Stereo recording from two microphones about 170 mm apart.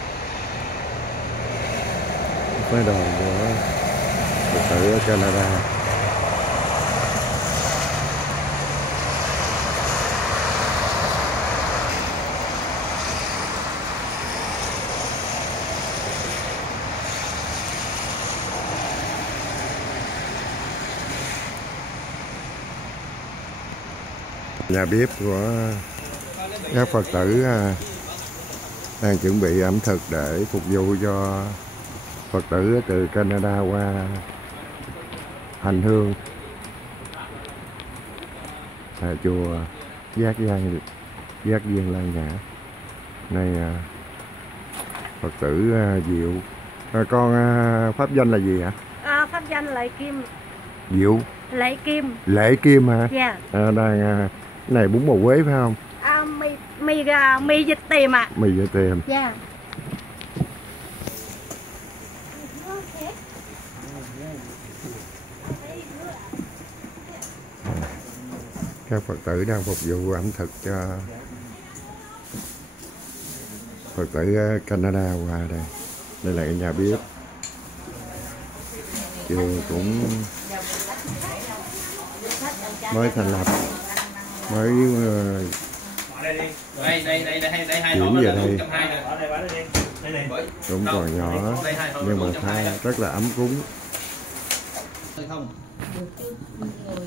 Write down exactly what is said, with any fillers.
Quay đầu của của tới Canada. Nhà bếp của các Phật tử đang chuẩn bị ẩm thực để phục vụ cho Phật tử từ Canada qua hành hương tại chùa Giác Giang Giác Viên Lan Nhã. Này Phật tử Diệu. À, con pháp danh là gì hả? À, pháp danh Lệ Kim. Diệu. Lệ Kim. Lệ Kim hả? Dạ. À, đang cái này bún bò Quế phải không? À, mì mì mì vịt tiềm ạ. À. Mì vịt tiềm. Dạ. Các Phật tử đang phục vụ ẩm thực cho Phật tử Canada qua đây. Đây là cái nhà bếp. Chùa cũng mới thành lập, mới uh, chuyển về đây, cũng còn nhỏ nhưng mà thấy rất là ấm cúng.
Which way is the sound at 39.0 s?
15° right (ahead or behind).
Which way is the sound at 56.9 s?
5° left (ahead or behind).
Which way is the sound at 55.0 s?
5° left (ahead or behind).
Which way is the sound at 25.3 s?
10° left (ahead or behind).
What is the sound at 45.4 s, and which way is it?
Speech, 10° right (ahead or behind).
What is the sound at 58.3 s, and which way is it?
Speech, 10° right (ahead or behind).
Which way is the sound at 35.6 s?
15° right (ahead or behind).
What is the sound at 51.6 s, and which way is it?
Speech, 10° right (ahead or behind).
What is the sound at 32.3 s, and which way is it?
Speech, 10° right (ahead or behind).